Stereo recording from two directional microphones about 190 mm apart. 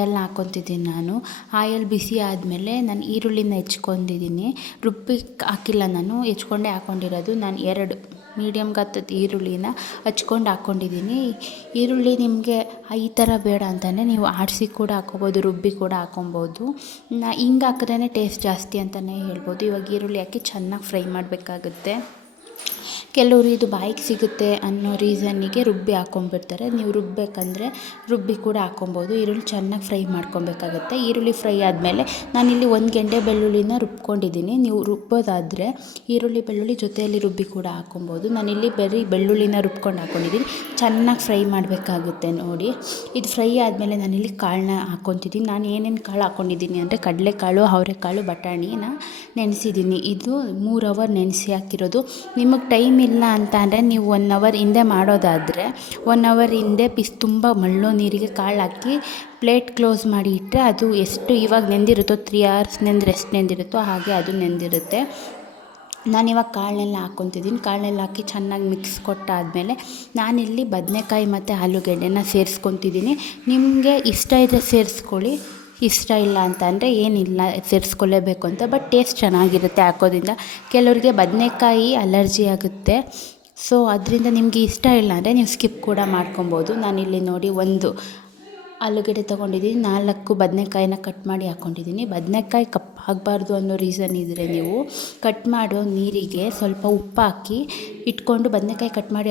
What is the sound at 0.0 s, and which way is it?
A woman's voice, 40° left (ahead or behind).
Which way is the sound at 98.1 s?
30° left (ahead or behind).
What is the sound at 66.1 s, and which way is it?
A woman's voice, 40° left (ahead or behind).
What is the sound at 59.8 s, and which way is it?
A woman's voice, 40° left (ahead or behind).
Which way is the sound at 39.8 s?
40° left (ahead or behind).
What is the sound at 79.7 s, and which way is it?
A woman's voice, 50° left (ahead or behind).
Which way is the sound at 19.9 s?
40° left (ahead or behind).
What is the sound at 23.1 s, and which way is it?
A woman's voice, 45° left (ahead or behind).